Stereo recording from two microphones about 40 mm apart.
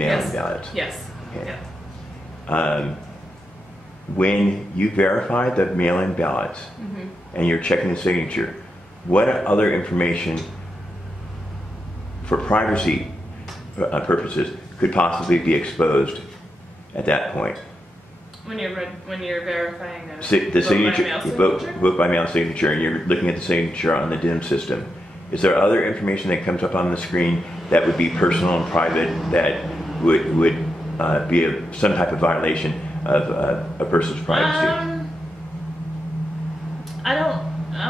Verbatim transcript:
yes. valid. Yes. Okay. Yeah. Um, when you verify the mail-in ballots mm-hmm. and you're checking the signature, what other information for privacy uh, purposes could possibly be exposed at that point? When you're when you're verifying a Si the signature, by signature? Vote, vote by mail signature, and you're looking at the signature on the D I M system, is there other information that comes up on the screen that would be personal and private that would would uh, be a, some type of violation of uh, a person's privacy? Um, I don't.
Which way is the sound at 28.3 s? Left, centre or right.
Centre.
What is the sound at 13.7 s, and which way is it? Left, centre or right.
Speech, left.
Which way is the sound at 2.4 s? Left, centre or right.
Left.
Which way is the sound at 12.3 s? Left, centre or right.
Left.